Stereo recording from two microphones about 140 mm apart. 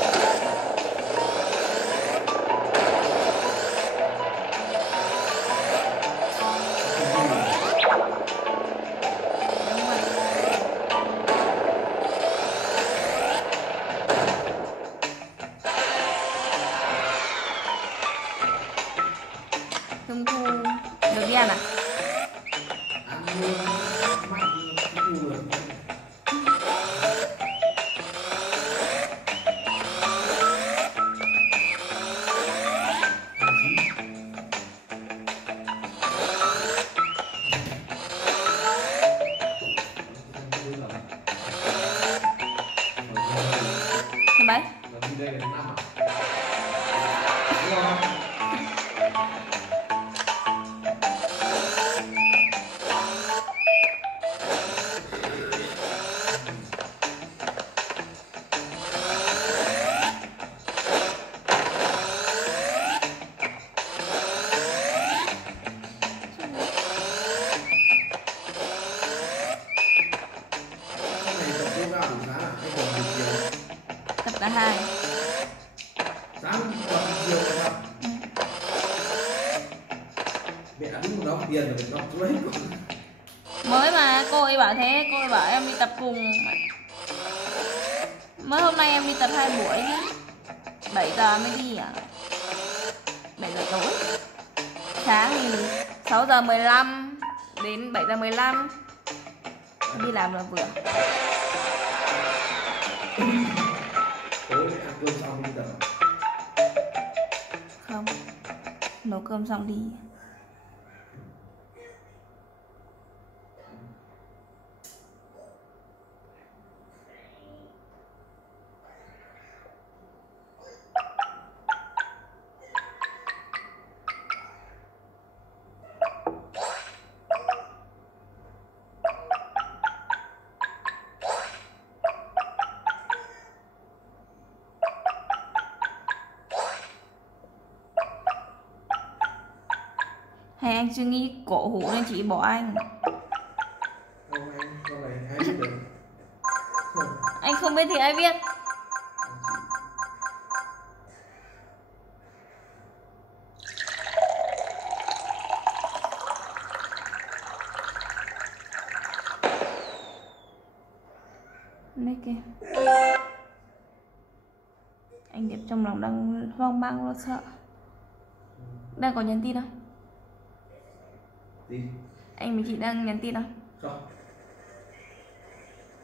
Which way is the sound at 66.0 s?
5° right (ahead or behind).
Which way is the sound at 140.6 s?
20° right (ahead or behind).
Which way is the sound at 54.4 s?
10° right (ahead or behind).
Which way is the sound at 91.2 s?
25° right (ahead or behind).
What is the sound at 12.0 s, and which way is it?
Music, 10° right (ahead or behind).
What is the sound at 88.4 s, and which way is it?
A woman's voice, 25° right (ahead or behind).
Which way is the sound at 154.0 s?
5° right (ahead or behind).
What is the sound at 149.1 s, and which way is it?
Music, 15° right (ahead or behind).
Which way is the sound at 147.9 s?
5° right (ahead or behind).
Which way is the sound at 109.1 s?
30° right (ahead or behind).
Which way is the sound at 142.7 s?
5° right (ahead or behind).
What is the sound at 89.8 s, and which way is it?
Music, 5° right (ahead or behind).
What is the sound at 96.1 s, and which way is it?
A woman's voice, 25° right (ahead or behind).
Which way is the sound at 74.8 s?
5° right (ahead or behind).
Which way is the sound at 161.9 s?
20° right (ahead or behind).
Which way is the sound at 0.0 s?
10° right (ahead or behind).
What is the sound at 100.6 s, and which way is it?
Music, centre (ahead or behind).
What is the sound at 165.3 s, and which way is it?
A woman's voice, 15° right (ahead or behind).